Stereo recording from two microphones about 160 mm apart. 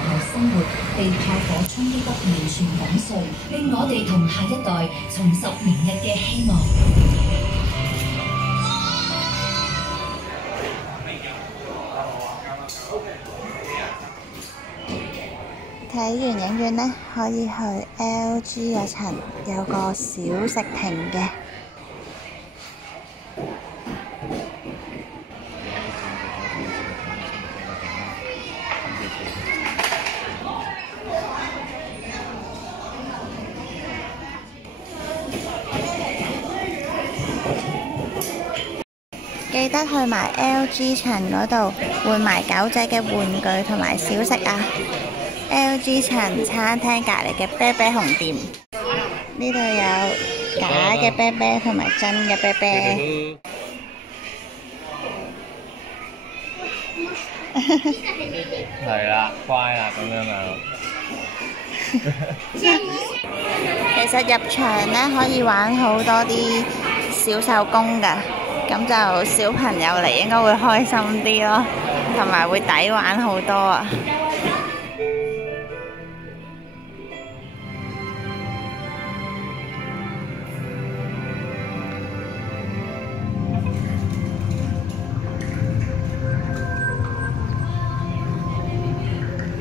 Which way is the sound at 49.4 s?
25° left (ahead or behind).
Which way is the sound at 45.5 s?
15° left (ahead or behind).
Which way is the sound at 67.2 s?
20° left (ahead or behind).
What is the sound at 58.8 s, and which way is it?
Speech, 15° right (ahead or behind).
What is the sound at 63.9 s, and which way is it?
A woman's voice, 15° left (ahead or behind).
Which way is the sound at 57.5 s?
20° left (ahead or behind).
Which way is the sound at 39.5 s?
10° left (ahead or behind).